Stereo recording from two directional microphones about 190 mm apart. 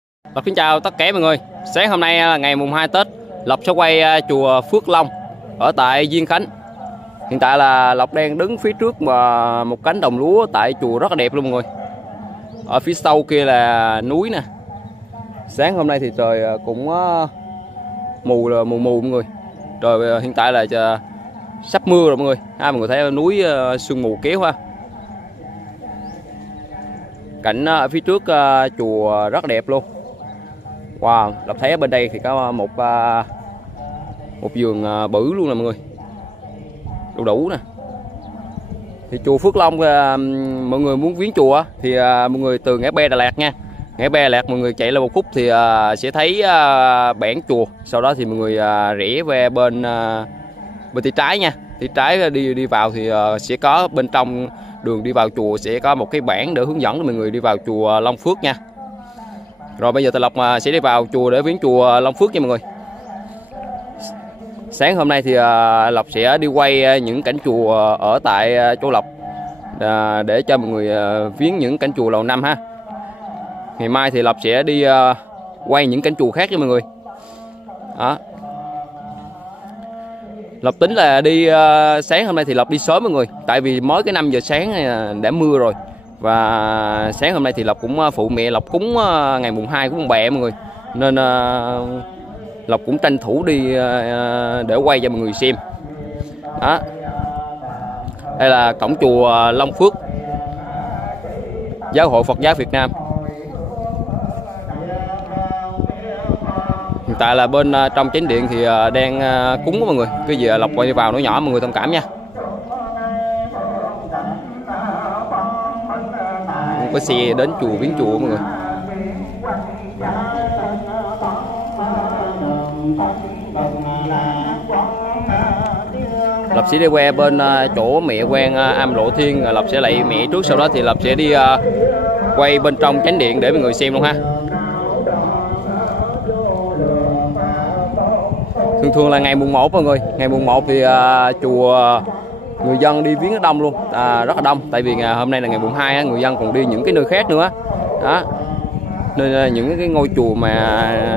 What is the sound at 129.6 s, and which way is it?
Speech, 5° right (ahead or behind).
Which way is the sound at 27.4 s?
5° right (ahead or behind).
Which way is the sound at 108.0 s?
5° right (ahead or behind).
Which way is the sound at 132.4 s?
10° right (ahead or behind).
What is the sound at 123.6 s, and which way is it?
Chant, 40° left (ahead or behind).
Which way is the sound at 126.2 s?
50° left (ahead or behind).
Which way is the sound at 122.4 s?
30° left (ahead or behind).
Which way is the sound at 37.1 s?
5° right (ahead or behind).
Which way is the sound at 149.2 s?
5° right (ahead or behind).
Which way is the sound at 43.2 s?
5° right (ahead or behind).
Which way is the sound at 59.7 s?
Centre (ahead or behind).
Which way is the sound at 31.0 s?
10° right (ahead or behind).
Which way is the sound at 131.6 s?
55° left (ahead or behind).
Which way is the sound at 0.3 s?
Centre (ahead or behind).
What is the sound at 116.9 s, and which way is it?
Speech, centre (ahead or behind).